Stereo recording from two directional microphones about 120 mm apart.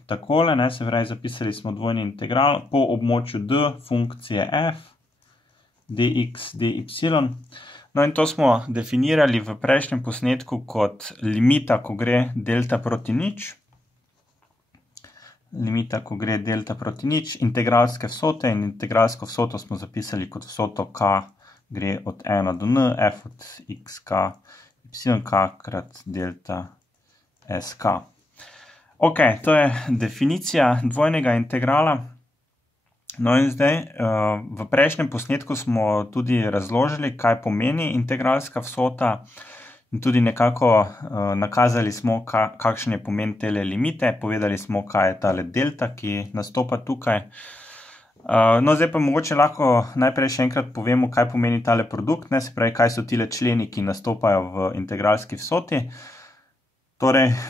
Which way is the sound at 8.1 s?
10° left (ahead or behind).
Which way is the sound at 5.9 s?
45° left (ahead or behind).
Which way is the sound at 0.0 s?
50° left (ahead or behind).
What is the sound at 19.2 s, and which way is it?
Speech, 30° left (ahead or behind).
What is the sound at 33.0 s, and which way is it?
Speech, 20° left (ahead or behind).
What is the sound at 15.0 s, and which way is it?
Speech, 30° left (ahead or behind).